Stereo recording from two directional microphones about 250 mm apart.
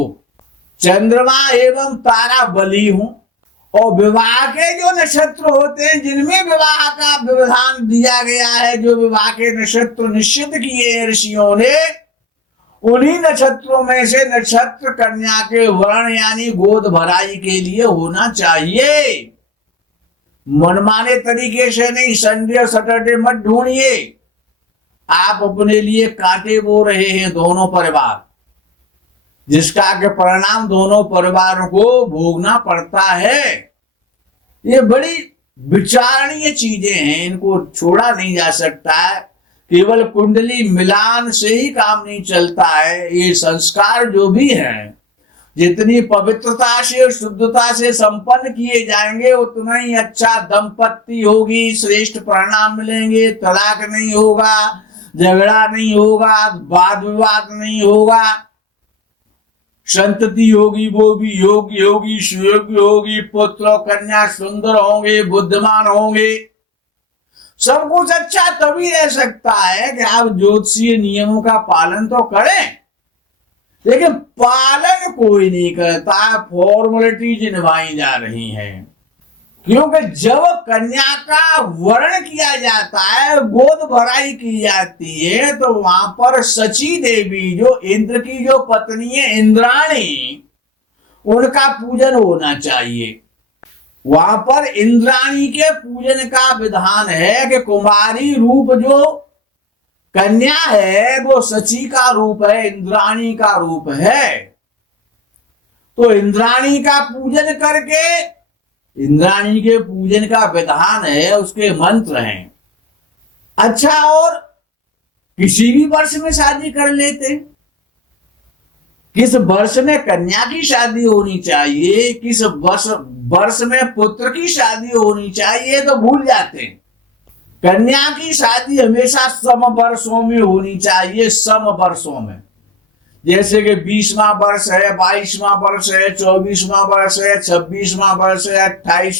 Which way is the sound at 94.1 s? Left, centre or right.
Left.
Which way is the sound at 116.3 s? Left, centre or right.
Left.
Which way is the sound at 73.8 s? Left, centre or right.
Left.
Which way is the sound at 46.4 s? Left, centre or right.
Left.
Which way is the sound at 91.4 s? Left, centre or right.
Left.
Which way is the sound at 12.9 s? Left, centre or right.
Left.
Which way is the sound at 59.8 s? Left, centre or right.
Left.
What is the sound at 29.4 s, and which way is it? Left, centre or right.
Speech, left.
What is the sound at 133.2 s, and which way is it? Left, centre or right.
Speech, left.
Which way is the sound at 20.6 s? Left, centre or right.
Left.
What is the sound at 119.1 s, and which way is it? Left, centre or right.
Speech, left.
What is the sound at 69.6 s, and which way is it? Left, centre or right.
Speech, left.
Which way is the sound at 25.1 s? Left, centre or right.
Left.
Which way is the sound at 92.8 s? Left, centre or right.
Left.